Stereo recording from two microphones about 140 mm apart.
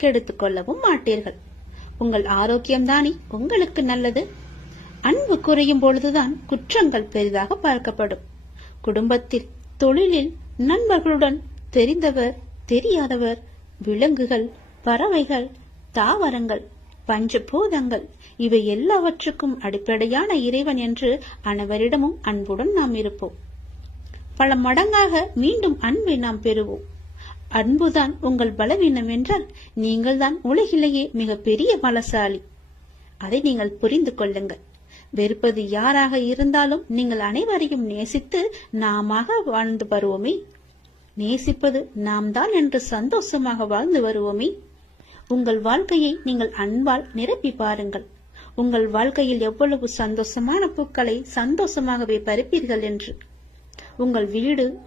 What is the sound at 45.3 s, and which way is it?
A woman's voice, 50° left (ahead or behind).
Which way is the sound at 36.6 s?
60° left (ahead or behind).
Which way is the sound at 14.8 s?
50° left (ahead or behind).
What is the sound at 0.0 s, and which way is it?
A woman's voice, 60° left (ahead or behind).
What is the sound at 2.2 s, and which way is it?
A woman's voice, 65° left (ahead or behind).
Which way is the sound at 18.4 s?
55° left (ahead or behind).